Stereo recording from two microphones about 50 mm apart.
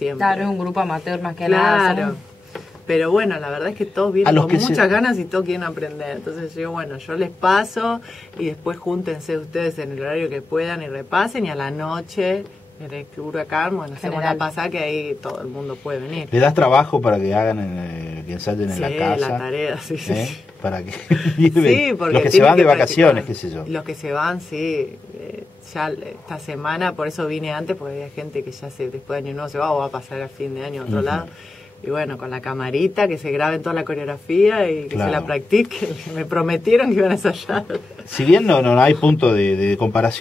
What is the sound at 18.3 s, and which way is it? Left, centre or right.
Speech, left.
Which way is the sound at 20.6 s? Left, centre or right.
Left.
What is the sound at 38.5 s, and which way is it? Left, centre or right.
Speech, left.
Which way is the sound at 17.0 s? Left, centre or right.
Left.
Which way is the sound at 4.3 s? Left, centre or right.
Centre.